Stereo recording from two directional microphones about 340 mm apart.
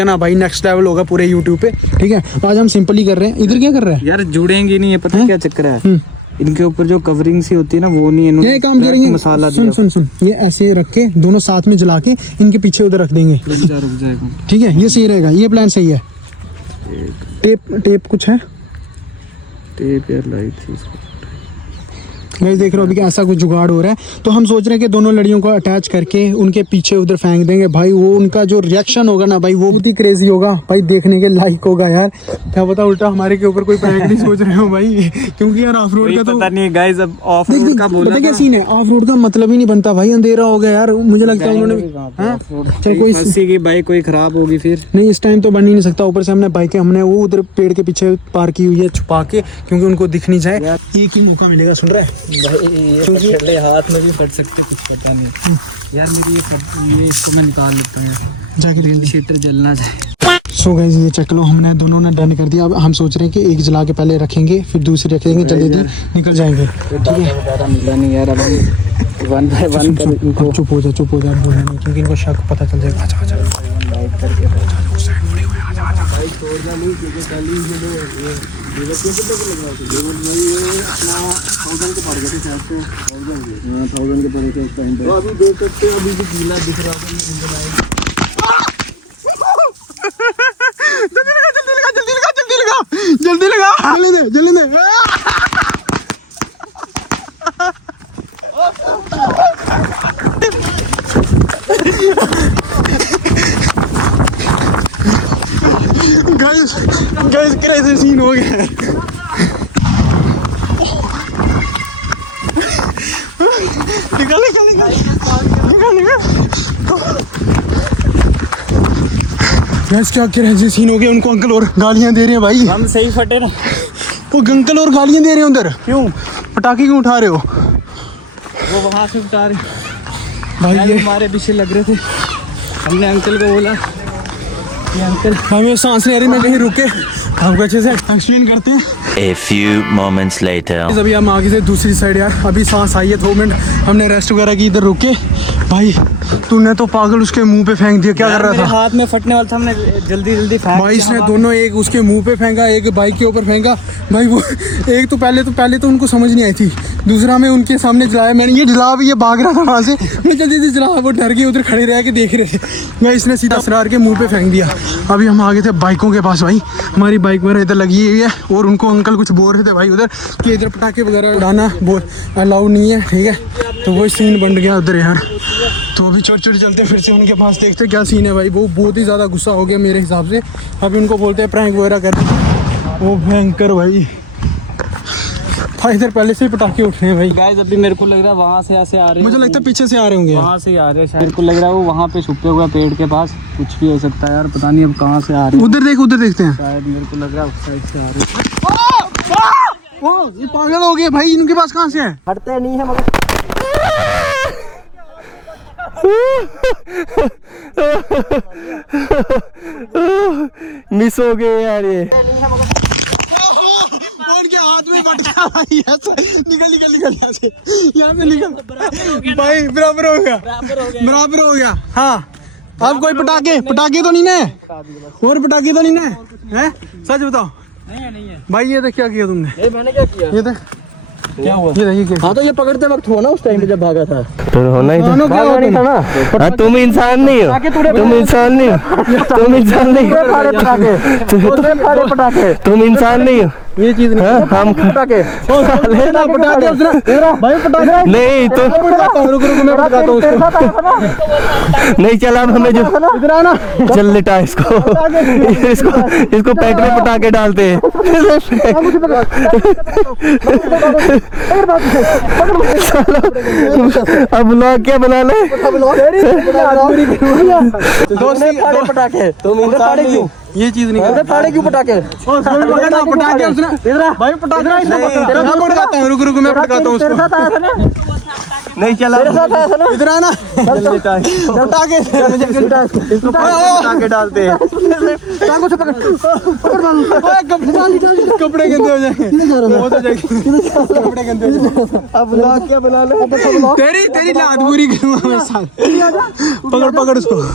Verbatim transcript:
ना भाई next level होगा पूरे यूट्यूब पे, ठीक है। आज हम सिंपली कर रहे हैं। इधर क्या कर रहा है यार? जुड़ेंगे नहीं है, पता है क्या चक्कर है? इनके ऊपर जो कवरिंग सी होती है ना वो नहीं है, ये काम करेंगे। मसाला सुन सुन सुन ये ऐसे रख के दोनों साथ में जला के इनके पीछे उधर रख देंगे, रुक जा, रुक जाएगा, ठीक है। ये सही रहेगा, ये प्लान सही है। टेप टेप कुछ है? टेप यार लाइट थी इसको। गाइस देख रहे हो अभी कि ऐसा कुछ जुगाड़ हो रहा है, तो हम सोच रहे हैं कि दोनों लड़ियों को अटैच करके उनके पीछे उधर फेंक देंगे। भाई वो उनका जो रिएक्शन होगा ना भाई वो बहुत ही क्रेजी होगा भाई, देखने के लायक होगा यार। क्या पता उल्टा हमारे के ऊपर कोई प्रैंक नहीं सोच रहे हो भाई, क्योंकि यार ऑफ रोड का तो पता नहीं गाइस। अब ऑफ रोड का बोला क्या सीन है? ऑफ रोड का मतलब ही नहीं बनता भाई, अंधेरा हो गया यार। मुझे लगता है उन्होंने चल कोई की बाइक कोई खराब होगी फिर नहीं, इस टाइम तो बन ही नहीं सकता। ऊपर से हमने बाइकें हमने वो उधर पेड़ के पीछे पार्क की हुई है छुपा के, क्योंकि उनको दिख नहीं जाए। एक ही मौका मिलेगा, सुन रहा है? ले हाथ में भी फट सकते, कुछ पता नहीं यार। मेरी ये सब ये इसको मैं निकाल लेता हूँ जाके, रेल शीटर जलना चाहिए। सो गाइस ये चेक लो, हमने दोनों ने डन कर दिया। अब हम सोच रहे हैं कि एक जला के पहले रखेंगे, फिर दूसरी रखेंगे, जल्दी जल्दी निकल जाएंगे, ठीक है। मिला नहीं यार, अब वन बाय वन कर इनको। चुप हो जा, चुप हो जा, बोलना नहीं, क्योंकि इनको शक पता चल जाएगा। अच्छा अच्छा लाइट करके भाई छोड़ जा नहीं, क्योंकि कल ही जो ये देवत के कितने को लगवा थे, देवत में ये अपना थाउजेंड के पड़ गए थे, चार सौ थाउजेंड के, हाँ थाउजेंड के पड़े थे उस टाइम पे। तो अभी देख सकते हो अभी भी गीला दिख रहा था ये लाइट। जल्दी लगा, जल्दी लगा, जल्दी लगा, जल्दी लगा, जल्दी लगा, जल्दी दे, जल्दी दे। गाइस गाइस क्रेजी सीन हो गया। निकल निकल निकल निकल निकल। गाइस क्या क्रेजी सीन हो गया। उनको अंकल और गालियां दे रहे हैं भाई। हम सही फटे ना, वो अंकल और गालियां दे रहे हैं उधर। क्यों पटाखे क्यों उठा रहे हो? वो वहां से उठा रहे भाई, ये हमारे पीछे लग रहे थे। हमने अंकल को बोला ये अंकल हमें सांस ले रही में कहीं रुके, हमको अच्छे से एक्सप्लेन करते हैं। A few moments later. अभी हम आगे से दूसरी साइड यार, अभी सांस आई है, दो मिनट हमने रेस्ट वगैरह की, इधर रुके। भाई तूने तो पागल उसके मुंह पे फेंक दिया, क्या कर रहा था? हाथ में फटने वाला था, हमने जल्दी जल्दी फेंक। भाई इसने दोनों, एक उसके मुंह पे फेंका, एक बाइक के ऊपर फेंका। भाई वो एक तो पहले तो पहले तो उनको समझ नहीं आई थी, दूसरा मैं उनके सामने जलाया मैंने, ये जला भी, ये भाग रहा था वहाँ से, मैं जल्दी जल्दी जला, वो डर के उधर खड़े रह के देख रहे थे। मैं इसने सीधा असरार के मुँह पे फेंक दिया। अभी हम आगे थे बाइकों के पास, भाई हमारी बाइक वगैरह इधर लगी हुई है, और उनको अंकल कुछ बोल रहे थे भाई उधर कि इधर पटाखे वगैरह उड़ाना बोल अलाउड नहीं है, ठीक है। तो वही सीन बन गया उधर यार। तो अभी छोटे छोटे चलते फिर से उनके पास, देखते क्या सीन है भाई। वो बहुत ही ज़्यादा गुस्सा हो गया मेरे हिसाब से। अभी उनको बोलते हैं प्रैंक वगैरह करते, वो भयंकर भाई। भाई इधर पहले से ही पटाखे उठ रहे हैं भाई। गाइस अभी मेरे को लग रहा है वहाँ से ऐसे आ रहे हैं, मुझे लगता है पीछे से आ रहे होंगे, वहाँ से आ रहे हैं। मेरे को लग रहा है वो वहाँ पे छुपे हुए पेड़ के पास, कुछ भी हो सकता है यार, पता नहीं अब कहाँ से आ रहे हैं। उधर देख, उधर देखते हैं, शायद मेरे को लग रहा है उस साइड से आ रहे हैं। ये पागल हो गए भाई, इनके पास कहाँ से है? हटते नहीं है मगर। मिस हो गए यार ये, उनके हाथ में फट गया भाई। निकल निकल निकल यहाँ से, यहाँ से निकल भाई। बराबर हो गया, बराबर हो गया। हाँ अब कोई पटाखे पटाखे तो नहीं है, और पटाखे तो नहीं है, हैं? सच बताओ। नहीं है, नहीं है भाई। ये देख क्या किया तुमने? ए, मैंने क्या किया? ये देख क्या हुआ? ये देखिए। हाँ तो ये पकड़ते वक्त हुआ ना उस टाइम पे जब भागा था, तो होना ही था, भागा नहीं था ना। तुम इंसान नहीं हो, तुम इंसान नहीं हो, तुम इंसान नहीं हो, पटाखे तुम इंसान नहीं हो। ये चीज नहीं, हम पटाखे भाई, पटाखे नहीं तो रुक रुक मैं बताता हूँ उसको। नहीं चला, अब हमें जो चल लेटा इसको, इसको इसको पेट में पटाखे डालते हैं। अब ब्लॉग क्या बना ले? पटाखे तुम इंसान नहीं हो, ये चीज नहीं करते। फाड़े क्यों पटाखे? पटाखे उसने भाई, पटाखे मैं पटकाता हूँ, रुक रुक मैं पटकाता हूँ उसको। नहीं चला, इधर आना, पटाखे पटाखे डालते हैं। कपड़े गंदे हो जाएंगे, कपड़े गंदे हो जाएंगे। अब क्या बना लो, तेरी तेरी लात पूरी करूँगा मैं साथ। पकड़ पकड़ उसको।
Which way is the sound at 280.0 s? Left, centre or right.
Centre.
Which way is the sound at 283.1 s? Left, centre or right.
Centre.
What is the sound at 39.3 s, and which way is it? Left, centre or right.
A man's voice, centre.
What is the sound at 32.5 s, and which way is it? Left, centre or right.
A man's voice, centre.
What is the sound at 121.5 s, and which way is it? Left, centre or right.
Speech, centre.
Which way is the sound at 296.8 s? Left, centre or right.
Centre.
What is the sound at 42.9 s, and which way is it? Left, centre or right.
Speech, right.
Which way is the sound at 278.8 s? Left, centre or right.
Centre.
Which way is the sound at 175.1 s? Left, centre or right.
Centre.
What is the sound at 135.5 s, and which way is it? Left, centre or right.
Speech, centre.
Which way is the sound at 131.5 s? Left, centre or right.
Left.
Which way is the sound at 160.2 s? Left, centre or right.
Centre.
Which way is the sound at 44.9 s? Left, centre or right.
Centre.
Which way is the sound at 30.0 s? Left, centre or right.
Centre.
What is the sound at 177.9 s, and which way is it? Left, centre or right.
Speech, left.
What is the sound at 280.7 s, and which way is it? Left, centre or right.
Speech, centre.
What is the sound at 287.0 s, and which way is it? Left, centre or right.
Speech, centre.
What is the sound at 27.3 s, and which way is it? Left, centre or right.
Speech, right.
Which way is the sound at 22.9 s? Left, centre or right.
Right.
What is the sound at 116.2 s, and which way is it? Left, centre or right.
Dog, centre.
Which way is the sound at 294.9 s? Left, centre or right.
Centre.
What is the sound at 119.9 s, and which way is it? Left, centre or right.
Speech, centre.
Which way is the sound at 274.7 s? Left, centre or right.
Centre.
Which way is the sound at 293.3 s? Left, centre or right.
Centre.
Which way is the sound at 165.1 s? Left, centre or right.
Centre.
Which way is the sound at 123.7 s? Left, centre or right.
Right.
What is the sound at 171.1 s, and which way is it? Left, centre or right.
Speech, centre.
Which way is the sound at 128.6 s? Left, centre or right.
Right.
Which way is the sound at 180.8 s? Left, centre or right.
Centre.